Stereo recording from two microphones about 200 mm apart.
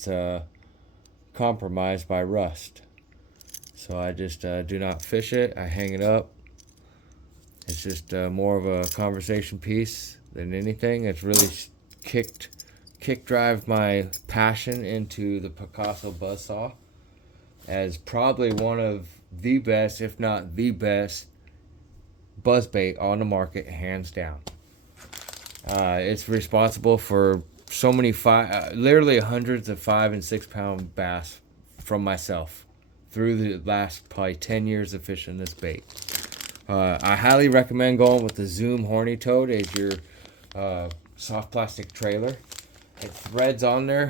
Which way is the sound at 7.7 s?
55° right (ahead or behind).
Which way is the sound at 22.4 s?
45° right (ahead or behind).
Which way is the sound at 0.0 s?
35° right (ahead or behind).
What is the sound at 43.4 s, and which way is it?
Speech, 45° right (ahead or behind).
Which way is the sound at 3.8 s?
40° right (ahead or behind).